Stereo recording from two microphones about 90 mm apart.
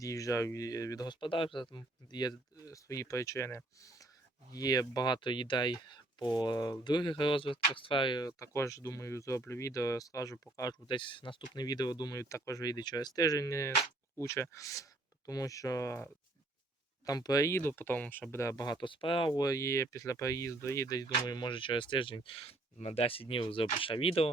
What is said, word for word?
від'їжджаю від господарства, там є свої причини. Є багато ідей по других розвитках сфери, також, думаю, зроблю відео, розкажу, покажу. Десь наступне відео, думаю, також вийде через тиждень не куча, тому що там переїду, потім ще буде багато справ є після переїзду, і десь, думаю, може через тиждень на десять днів зроблю ще відео.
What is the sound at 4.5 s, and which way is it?
Speech, 45° left (ahead or behind).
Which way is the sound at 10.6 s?
55° left (ahead or behind).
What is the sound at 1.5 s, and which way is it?
Speech, 55° left (ahead or behind).